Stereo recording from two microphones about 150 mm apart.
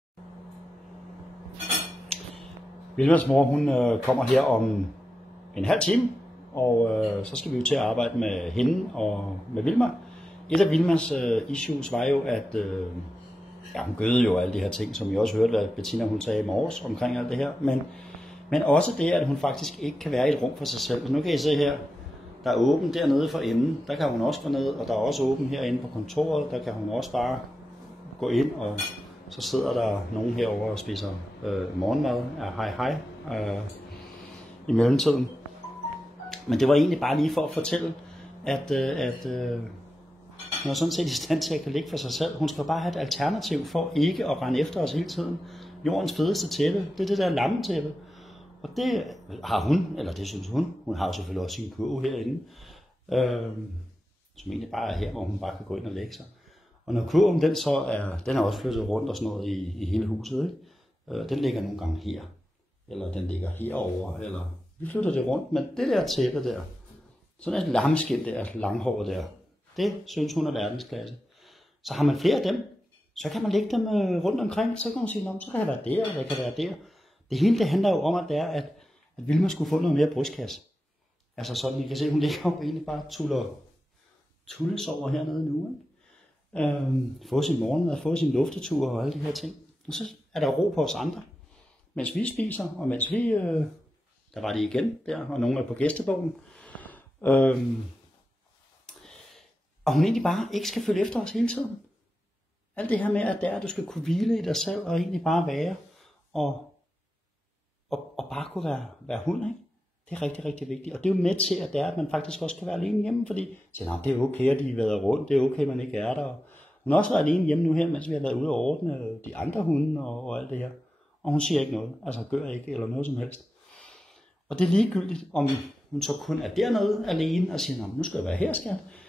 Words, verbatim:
Vilmas mor, hun øh, kommer her om en halv time, og øh, så skal vi jo til at arbejde med hende og med Vilma. Et af Vilmas øh, issues var jo, at øh, ja, hun gøde jo alle de her ting, som I også hørte, hvad Bettina hun sagde i morges omkring alt det her. Men, men også det, at hun faktisk ikke kan være i et rum for sig selv. Så nu kan I se her, der er åben dernede for enden, der kan hun også gå ned, og der er også åben herinde på kontoret, der kan hun også bare gå ind, og så sidder der nogen herovre og spiser øh, morgenmad. Ja, hej hej øh, i mellemtiden. Men det var egentlig bare lige for at fortælle, at, øh, at øh, hun er sådan set i stand til at kan ligge for sig selv. Hun skal bare have et alternativ for ikke at rende efter os hele tiden. Jordens fedeste tæppe, det er det der lammetæppe. Og det har hun, eller det synes hun. Hun har jo selvfølgelig også sin kurve herinde, øh, som egentlig bare er her, hvor hun bare kan gå ind og lægge sig. Og når kurven, den så er, den er også flyttet rundt og sådan noget i, i hele huset, ikke? Øh, den ligger nogle gange her, eller den ligger herover, eller vi flytter det rundt. Men det der tæppe der, sådan et lammeskind der, langhåret der, det synes hun er verdensklasse. Så har man flere af dem, så kan man lægge dem øh, rundt omkring, så kan man sige, så kan det være der, eller det kan være der. Det hele det handler jo om, at, det er, at, at Vilma skulle få noget mere brystkasse. Altså sådan, I kan se, hun ligger jo egentlig bare tuller, tullesover hernede nu, ikke? Øhm, få sin morgenmad, få sin luftetur og alle de her ting. Og så er der ro på os andre, mens vi spiser, og mens vi, øh, der var det igen der, og nogen er på gæstebogen. Øhm, og hun egentlig bare ikke skal følge efter os hele tiden. Alt det her med, at, der, at du skal kunne hvile i dig selv, og egentlig bare være, og, og, og bare kunne være, være hund, ikke? Det er rigtig, rigtig vigtigt. Og det er jo med til, at, det er, at man faktisk også kan være alene hjemme, fordi siger, det er okay, at de har været rundt, det er okay, at man ikke er der. Hun har også været alene hjemme nu her, mens vi har været ude og ordne de andre hunde og, og alt det her. Og hun siger ikke noget, altså gør ikke, eller noget som helst. Og det er ligegyldigt, om hun så kun er dernede alene og siger, nu skal jeg være her, skat,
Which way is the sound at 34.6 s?
5° left (ahead or behind).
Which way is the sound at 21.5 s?
Centre (ahead or behind).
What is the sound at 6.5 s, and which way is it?
Speech, 15° left (ahead or behind).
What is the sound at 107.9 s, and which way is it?
A man's voice, centre (ahead or behind).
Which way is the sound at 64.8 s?
10° left (ahead or behind).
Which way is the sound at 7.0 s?
5° left (ahead or behind).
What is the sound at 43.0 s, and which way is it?
Speech, centre (ahead or behind).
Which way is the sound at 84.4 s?
Centre (ahead or behind).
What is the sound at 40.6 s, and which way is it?
A man's voice, centre (ahead or behind).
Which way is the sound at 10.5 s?
Centre (ahead or behind).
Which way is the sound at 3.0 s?
10° left (ahead or behind).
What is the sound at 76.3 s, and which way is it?
Speech, centre (ahead or behind).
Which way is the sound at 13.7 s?
10° left (ahead or behind).